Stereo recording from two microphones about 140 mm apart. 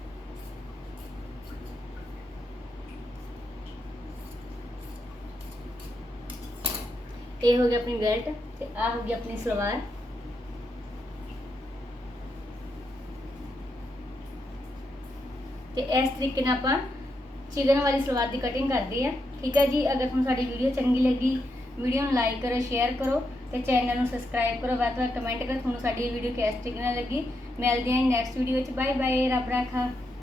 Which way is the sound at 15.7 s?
30° right (ahead or behind).